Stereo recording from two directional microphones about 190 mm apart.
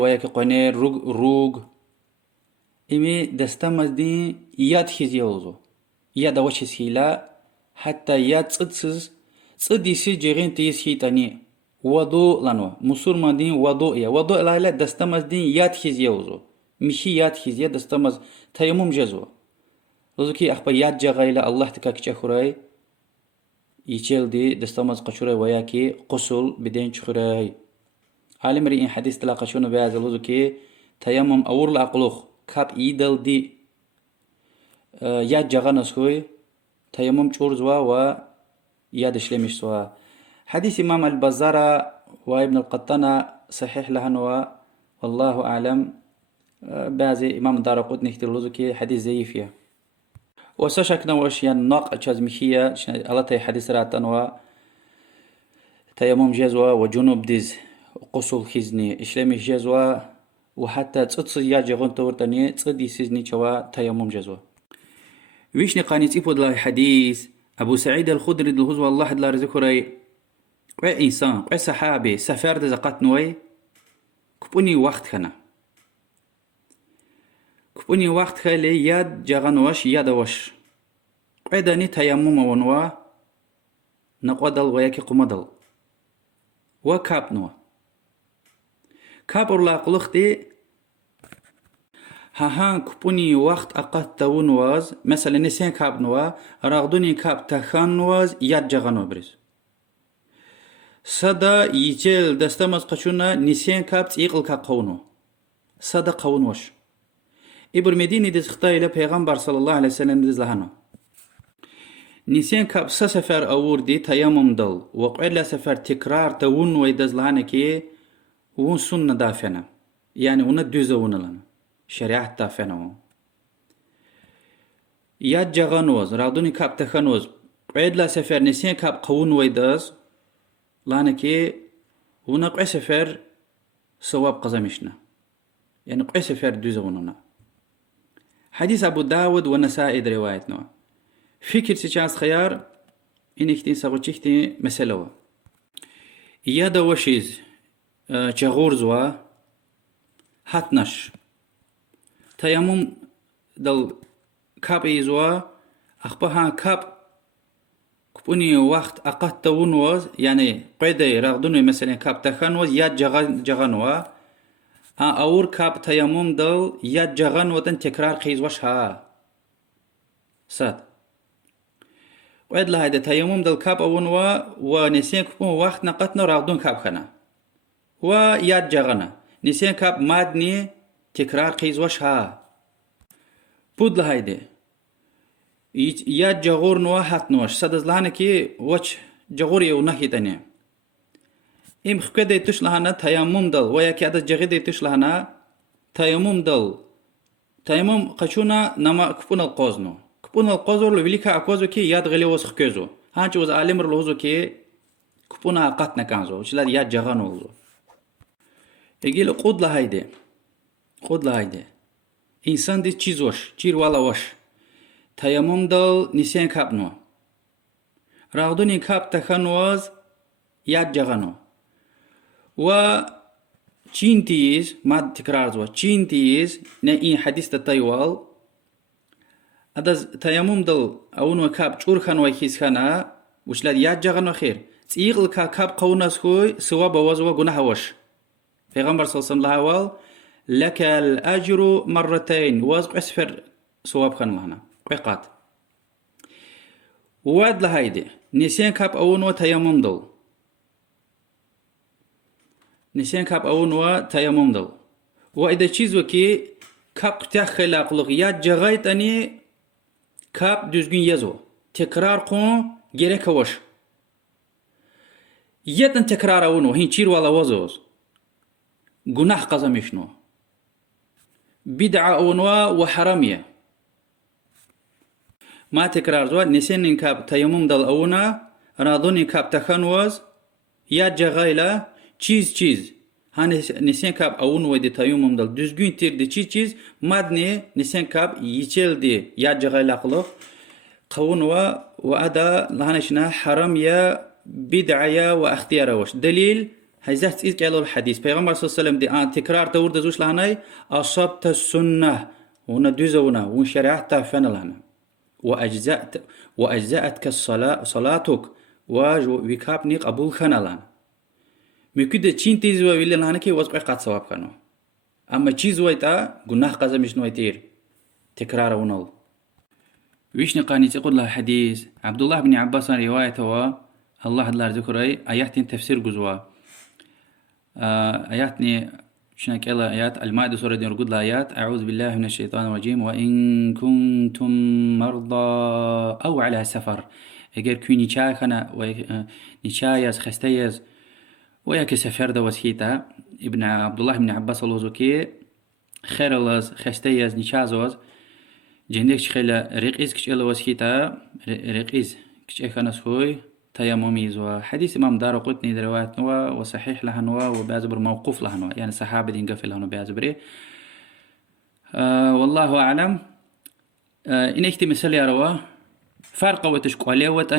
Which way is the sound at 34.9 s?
30° right (ahead or behind).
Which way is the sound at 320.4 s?
35° right (ahead or behind).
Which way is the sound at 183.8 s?
35° right (ahead or behind).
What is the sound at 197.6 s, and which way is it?
Speech, 35° right (ahead or behind).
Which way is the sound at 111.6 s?
30° right (ahead or behind).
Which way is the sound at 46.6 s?
30° right (ahead or behind).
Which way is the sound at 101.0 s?
30° right (ahead or behind).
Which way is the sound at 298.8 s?
35° right (ahead or behind).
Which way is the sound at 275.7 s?
35° right (ahead or behind).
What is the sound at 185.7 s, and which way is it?
Speech, 35° right (ahead or behind).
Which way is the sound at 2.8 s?
30° right (ahead or behind).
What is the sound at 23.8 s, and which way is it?
Speech, 30° right (ahead or behind).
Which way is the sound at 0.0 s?
30° right (ahead or behind).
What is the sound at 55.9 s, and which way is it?
Speech, 30° right (ahead or behind).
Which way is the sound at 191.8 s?
35° right (ahead or behind).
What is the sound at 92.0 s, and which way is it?
Speech, 30° right (ahead or behind).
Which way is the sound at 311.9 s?
30° right (ahead or behind).